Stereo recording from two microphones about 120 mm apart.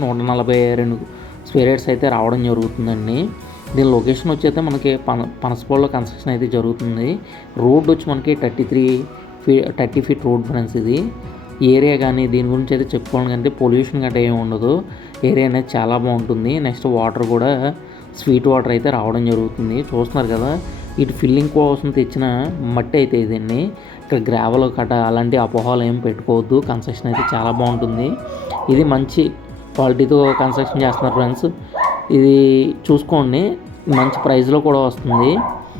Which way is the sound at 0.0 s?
35° left (ahead or behind).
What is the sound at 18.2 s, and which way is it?
Speech, 40° left (ahead or behind).